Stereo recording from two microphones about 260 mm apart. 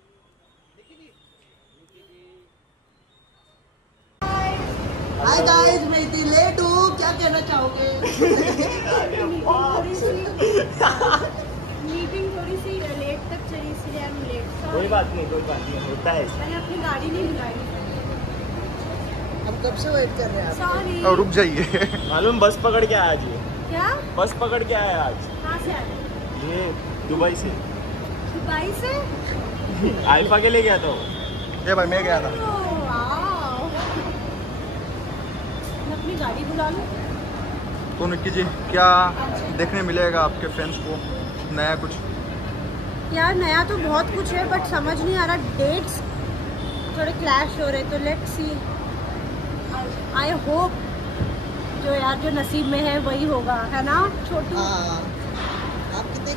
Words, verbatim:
Hi guys, मैं इतनी late हूँ, क्या कहना चाहोगे? मीटिंग थोड़ी सी लेट तक चली, इसलिए हम लेट। कोई बात नहीं, कोई बात नहीं, होता है। मैंने अपनी गाड़ी नहीं बुलाई। हम कब से वेट कर रहे हैं। सॉरी। और रुक जाइए। मालूम बस पकड़ के आया आज ये। क्या? बस पकड़ के आया आज। कहाँ से आया? ये दुबई से। दुबई से? आइफा के लिए गया था। ये भाई मैं गया था। अपनी गाड़ी बुला लो। तो निक्की जी, क्या देखने मिलेगा आपके फ्रेंड्स को नया कुछ? यार नया तो बहुत कुछ है, बट समझ नहीं आ रहा, डेट्स थोड़े क्लैश हो रहे, तो लेट्स सी। आई होप जो यार जो नसीब में है वही होगा, है ना छोटू?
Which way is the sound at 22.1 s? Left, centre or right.
Left.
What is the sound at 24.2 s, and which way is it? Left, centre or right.
Speech, left.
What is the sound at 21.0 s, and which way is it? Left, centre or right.
Speech, centre.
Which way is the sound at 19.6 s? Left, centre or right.
Centre.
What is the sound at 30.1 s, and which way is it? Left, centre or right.
Speech, left.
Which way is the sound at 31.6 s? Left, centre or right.
Centre.